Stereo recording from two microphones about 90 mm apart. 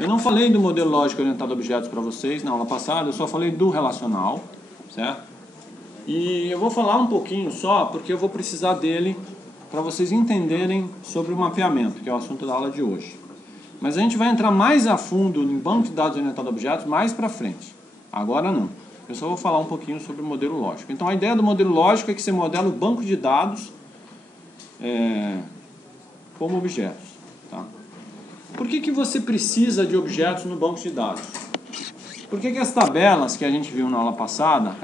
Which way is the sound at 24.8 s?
15° left (ahead or behind).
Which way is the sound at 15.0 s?
20° left (ahead or behind).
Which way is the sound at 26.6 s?
5° left (ahead or behind).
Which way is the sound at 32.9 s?
5° left (ahead or behind).